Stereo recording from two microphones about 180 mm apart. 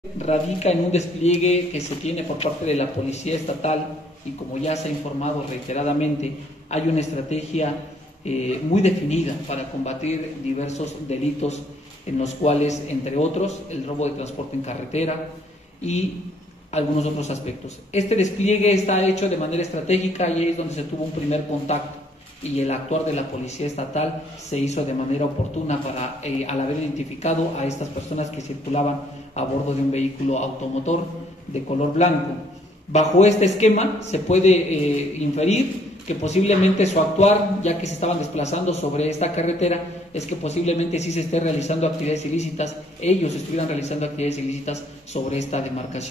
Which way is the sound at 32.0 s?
40° left (ahead or behind).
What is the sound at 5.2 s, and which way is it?
Speech, 40° left (ahead or behind).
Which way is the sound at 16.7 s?
35° left (ahead or behind).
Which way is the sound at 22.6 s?
40° left (ahead or behind).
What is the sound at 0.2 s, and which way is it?
Speech, 35° left (ahead or behind).